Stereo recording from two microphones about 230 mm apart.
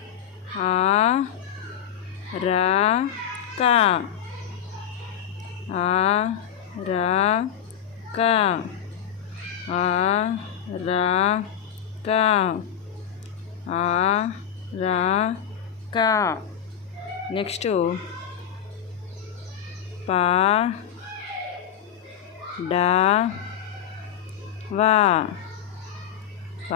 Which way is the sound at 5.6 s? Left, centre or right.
Left.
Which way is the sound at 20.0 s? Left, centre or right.
Left.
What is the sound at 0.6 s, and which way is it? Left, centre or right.
Speech, left.